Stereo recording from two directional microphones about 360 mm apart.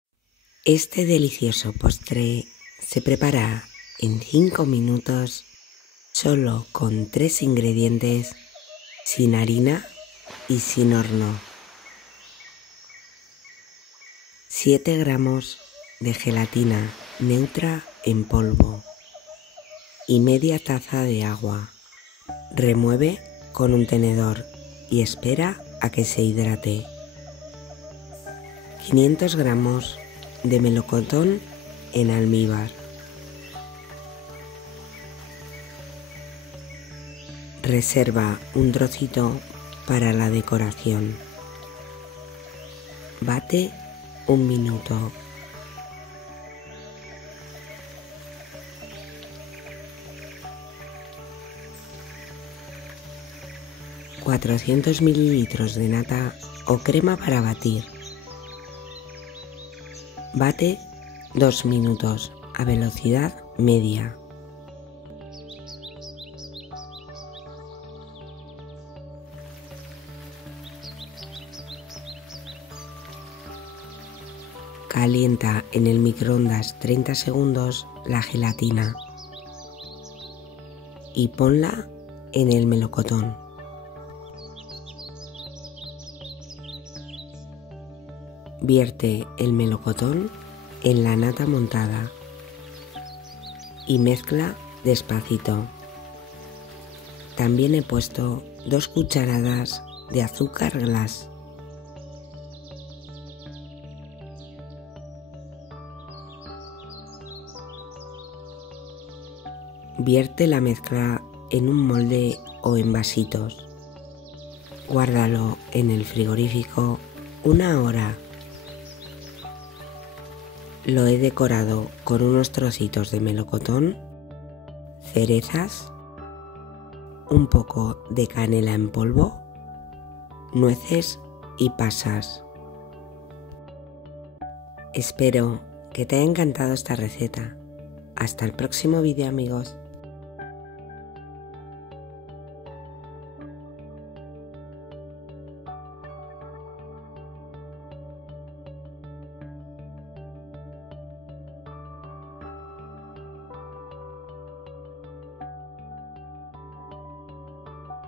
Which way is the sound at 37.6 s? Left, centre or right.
Left.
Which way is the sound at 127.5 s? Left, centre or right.
Left.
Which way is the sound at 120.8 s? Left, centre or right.
Left.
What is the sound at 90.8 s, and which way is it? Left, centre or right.
Speech, left.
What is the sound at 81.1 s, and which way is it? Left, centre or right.
Speech, left.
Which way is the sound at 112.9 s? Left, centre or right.
Left.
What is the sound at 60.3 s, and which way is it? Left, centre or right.
Speech, left.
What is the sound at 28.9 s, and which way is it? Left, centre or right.
Speech, left.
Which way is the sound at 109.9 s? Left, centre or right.
Left.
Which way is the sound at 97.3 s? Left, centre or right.
Left.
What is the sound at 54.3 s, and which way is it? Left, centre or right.
Speech, left.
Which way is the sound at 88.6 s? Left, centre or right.
Left.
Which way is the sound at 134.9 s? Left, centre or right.
Left.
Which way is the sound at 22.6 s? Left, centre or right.
Left.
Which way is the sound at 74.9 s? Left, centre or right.
Left.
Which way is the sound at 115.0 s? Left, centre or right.
Left.